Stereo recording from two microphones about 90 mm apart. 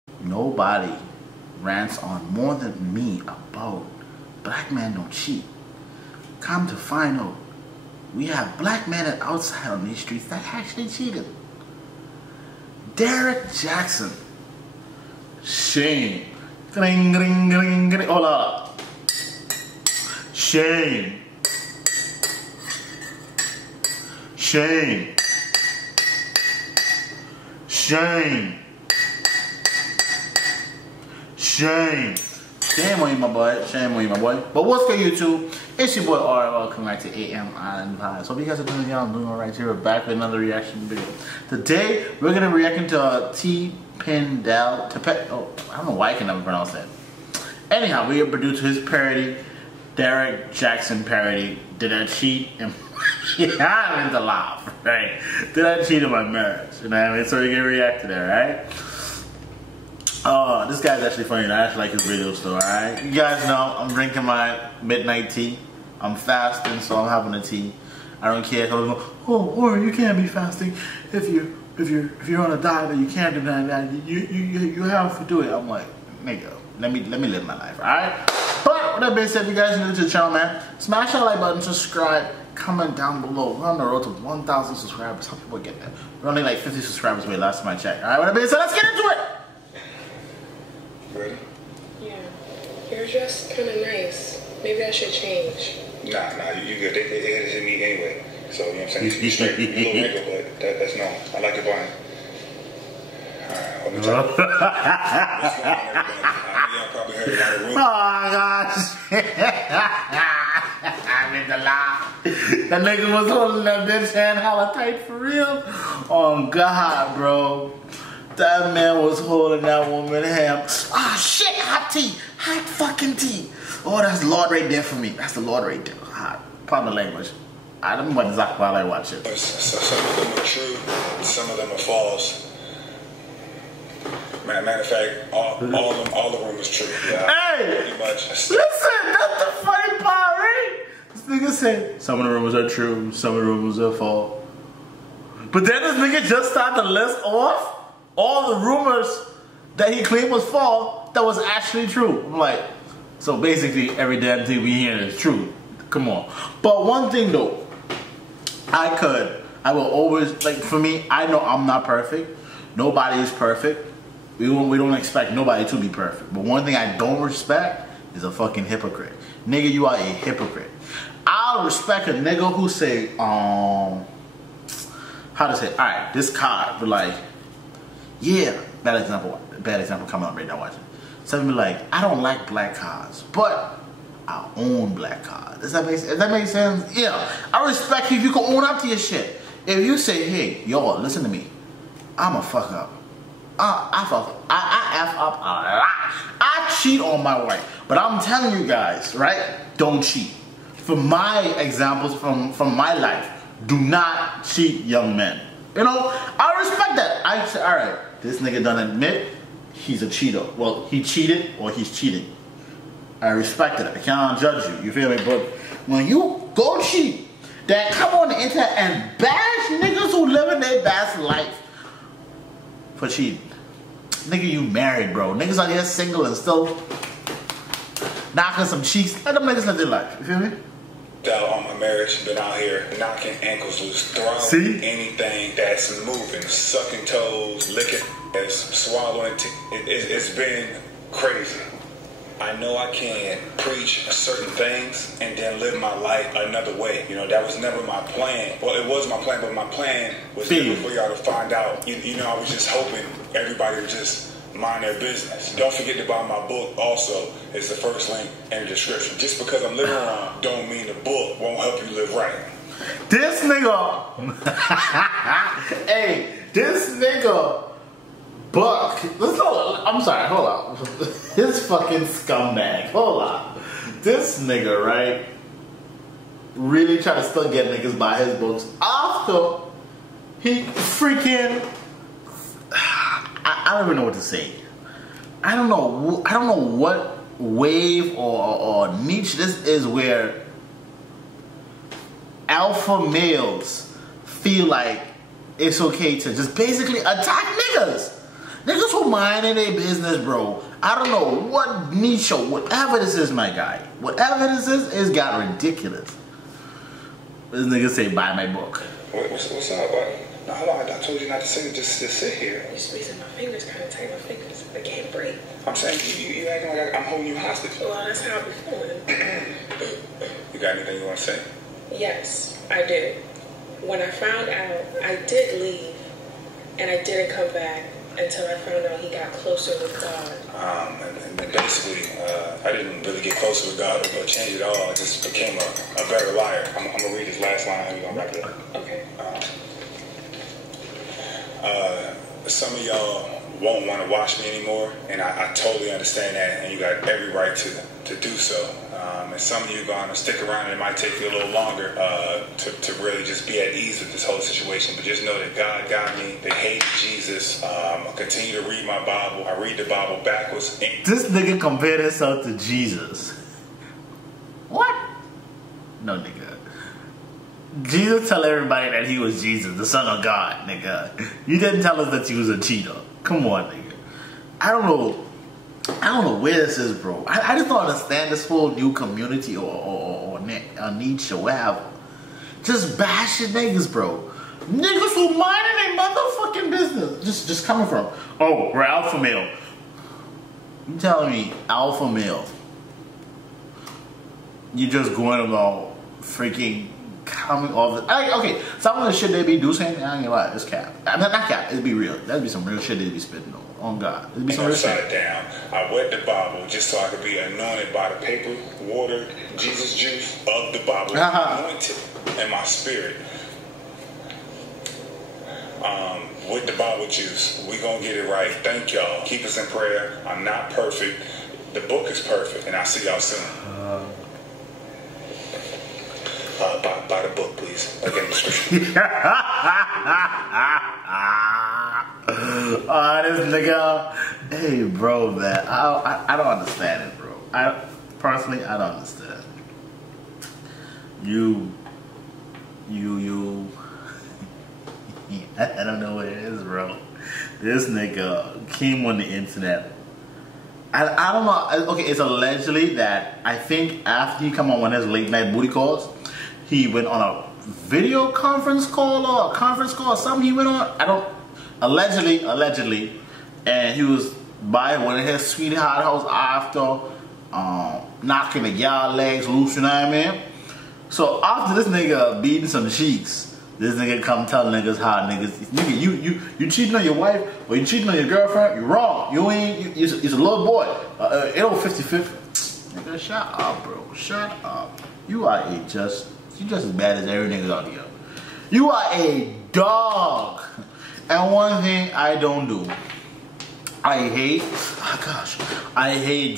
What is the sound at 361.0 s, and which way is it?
A man's voice, 10° right (ahead or behind).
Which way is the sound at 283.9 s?
15° right (ahead or behind).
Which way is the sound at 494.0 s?
15° right (ahead or behind).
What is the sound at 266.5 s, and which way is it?
A man's voice, 15° right (ahead or behind).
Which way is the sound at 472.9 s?
10° right (ahead or behind).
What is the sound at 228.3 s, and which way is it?
A man's voice, 10° right (ahead or behind).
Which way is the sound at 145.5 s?
10° right (ahead or behind).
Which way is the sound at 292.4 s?
15° right (ahead or behind).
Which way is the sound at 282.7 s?
10° right (ahead or behind).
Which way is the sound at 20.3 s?
10° right (ahead or behind).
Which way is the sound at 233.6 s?
25° right (ahead or behind).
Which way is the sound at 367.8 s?
15° right (ahead or behind).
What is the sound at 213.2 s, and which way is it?
A man's voice, 10° right (ahead or behind).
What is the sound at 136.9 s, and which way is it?
A man's voice, 10° right (ahead or behind).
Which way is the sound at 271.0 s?
15° right (ahead or behind).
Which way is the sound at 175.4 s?
10° right (ahead or behind).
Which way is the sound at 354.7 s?
25° right (ahead or behind).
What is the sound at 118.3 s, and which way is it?
A man's voice, centre (ahead or behind).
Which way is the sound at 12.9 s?
10° right (ahead or behind).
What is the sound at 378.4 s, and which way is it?
A man's voice, 10° right (ahead or behind).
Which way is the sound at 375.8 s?
5° right (ahead or behind).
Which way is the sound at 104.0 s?
10° right (ahead or behind).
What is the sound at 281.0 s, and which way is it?
A man's voice, 15° right (ahead or behind).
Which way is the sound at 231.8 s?
20° right (ahead or behind).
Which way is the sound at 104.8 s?
35° right (ahead or behind).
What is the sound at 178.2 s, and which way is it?
A woman's voice, 5° right (ahead or behind).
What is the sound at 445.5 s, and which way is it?
A man's voice, 10° right (ahead or behind).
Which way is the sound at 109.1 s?
15° right (ahead or behind).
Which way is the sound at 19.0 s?
15° right (ahead or behind).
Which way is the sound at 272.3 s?
20° right (ahead or behind).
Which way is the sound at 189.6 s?
10° right (ahead or behind).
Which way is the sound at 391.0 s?
10° right (ahead or behind).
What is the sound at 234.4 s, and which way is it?
A man's voice, 10° right (ahead or behind).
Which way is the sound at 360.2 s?
20° right (ahead or behind).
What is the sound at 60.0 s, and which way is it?
Speech, 15° right (ahead or behind).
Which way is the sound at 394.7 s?
10° right (ahead or behind).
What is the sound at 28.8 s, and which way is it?
Clink, 20° right (ahead or behind).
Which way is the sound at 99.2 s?
15° right (ahead or behind).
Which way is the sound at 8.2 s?
15° right (ahead or behind).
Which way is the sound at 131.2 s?
20° right (ahead or behind).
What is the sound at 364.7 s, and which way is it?
Dog, 15° right (ahead or behind).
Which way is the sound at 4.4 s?
15° right (ahead or behind).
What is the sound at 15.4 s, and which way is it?
Speech, 10° right (ahead or behind).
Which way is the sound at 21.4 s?
20° right (ahead or behind).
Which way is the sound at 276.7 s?
15° right (ahead or behind).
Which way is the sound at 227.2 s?
20° left (ahead or behind).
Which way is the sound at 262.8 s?
10° right (ahead or behind).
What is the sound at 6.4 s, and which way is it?
Speech, 10° right (ahead or behind).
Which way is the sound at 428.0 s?
15° right (ahead or behind).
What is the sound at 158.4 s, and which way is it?
A man's voice, 5° right (ahead or behind).